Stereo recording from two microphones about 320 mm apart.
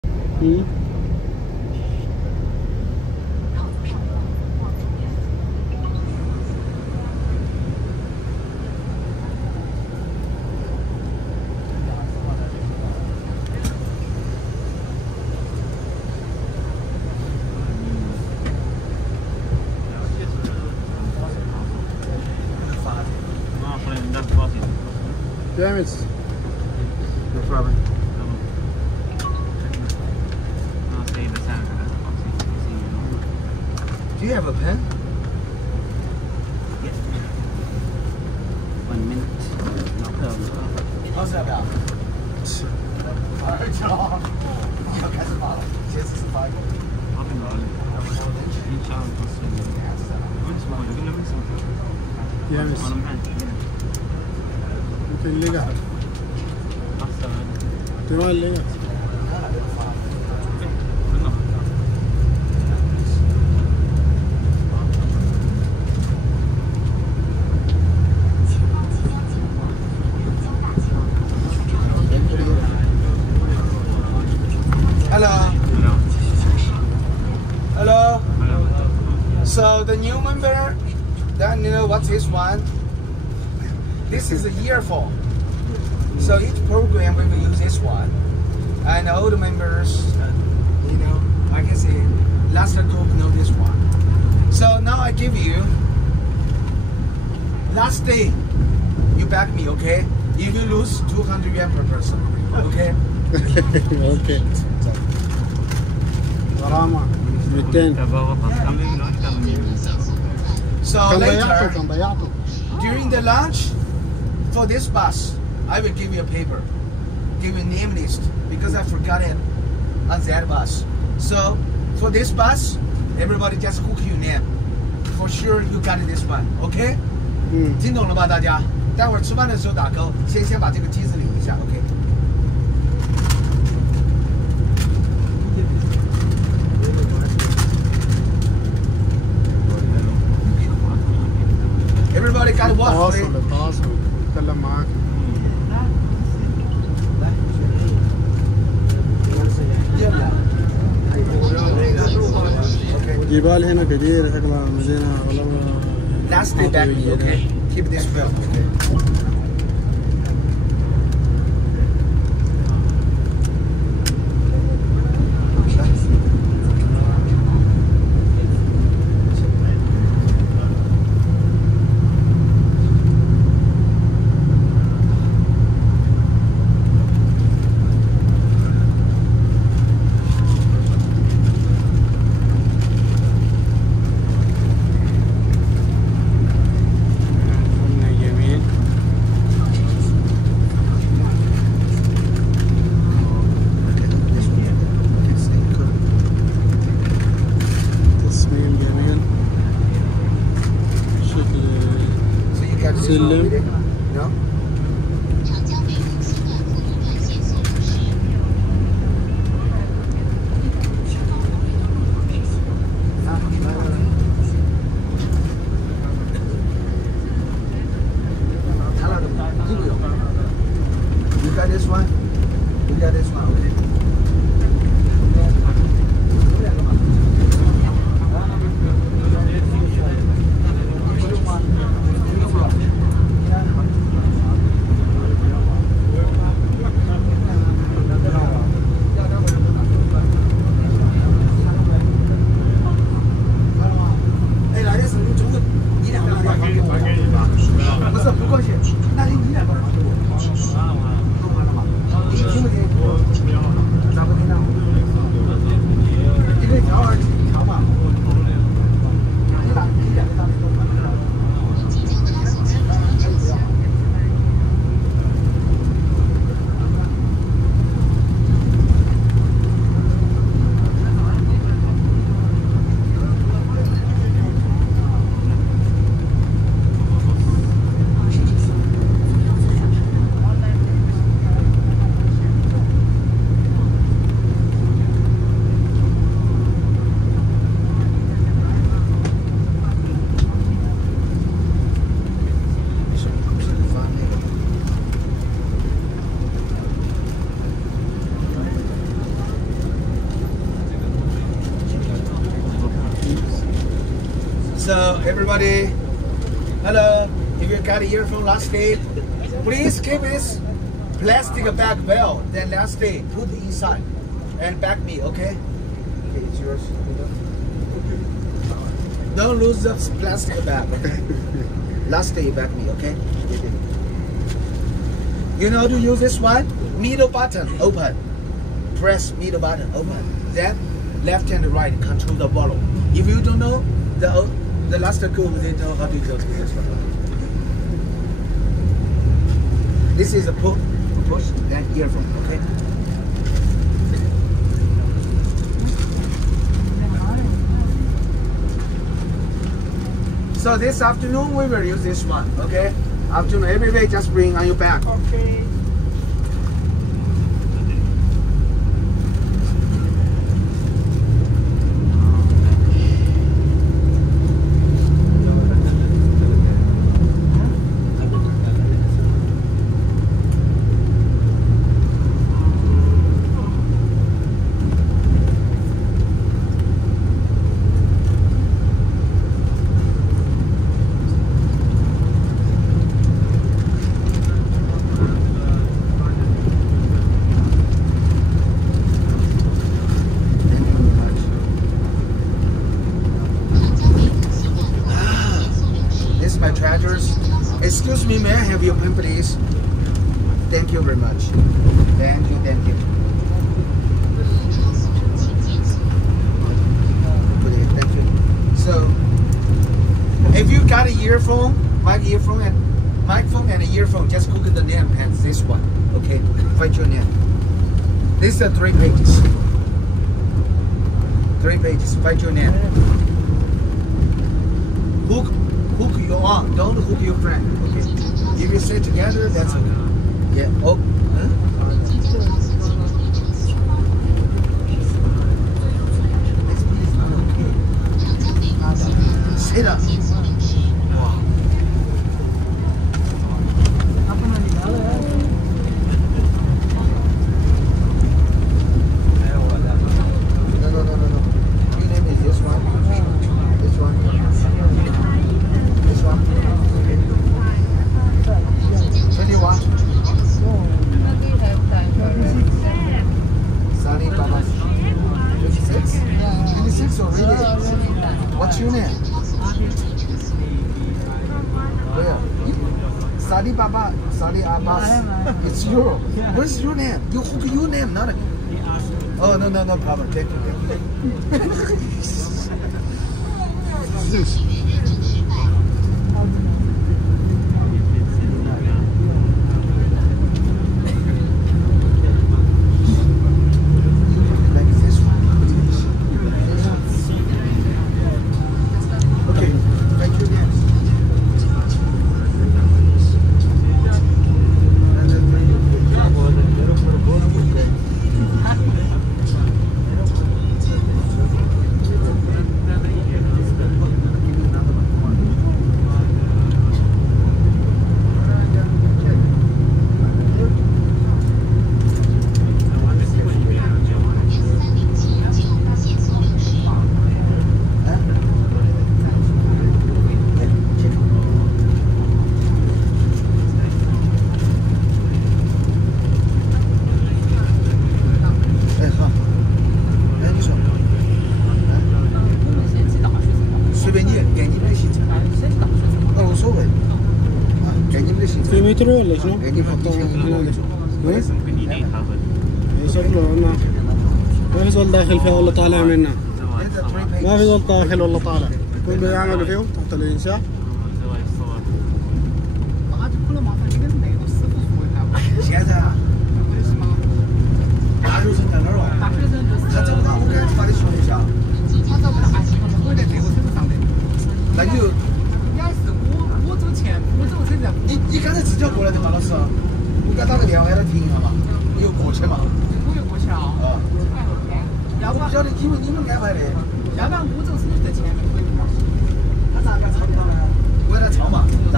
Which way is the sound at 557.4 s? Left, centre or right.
Left.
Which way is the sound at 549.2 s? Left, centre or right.
Centre.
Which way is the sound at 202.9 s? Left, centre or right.
Centre.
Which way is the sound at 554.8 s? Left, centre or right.
Centre.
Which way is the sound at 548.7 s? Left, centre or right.
Centre.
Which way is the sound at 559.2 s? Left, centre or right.
Centre.